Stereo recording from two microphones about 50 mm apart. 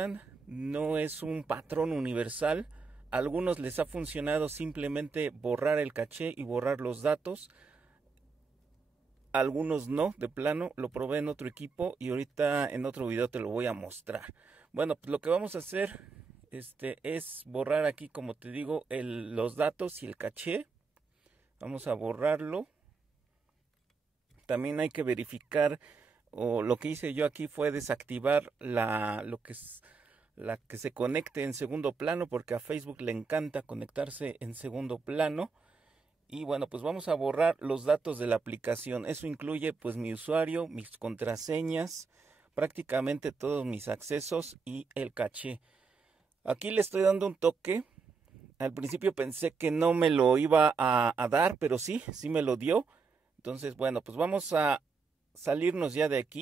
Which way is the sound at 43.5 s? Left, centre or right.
Right.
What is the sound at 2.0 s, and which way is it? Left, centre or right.
A man's voice, right.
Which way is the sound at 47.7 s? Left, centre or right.
Right.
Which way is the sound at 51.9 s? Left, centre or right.
Right.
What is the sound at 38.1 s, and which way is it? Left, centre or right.
Speech, right.